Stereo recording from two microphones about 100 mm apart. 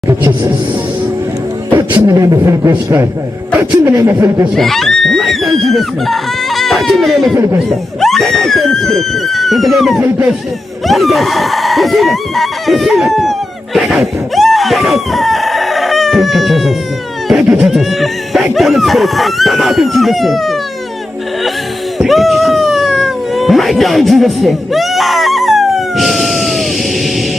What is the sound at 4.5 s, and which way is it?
Speech, 5° left (ahead or behind).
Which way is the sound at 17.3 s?
10° right (ahead or behind).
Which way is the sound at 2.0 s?
35° right (ahead or behind).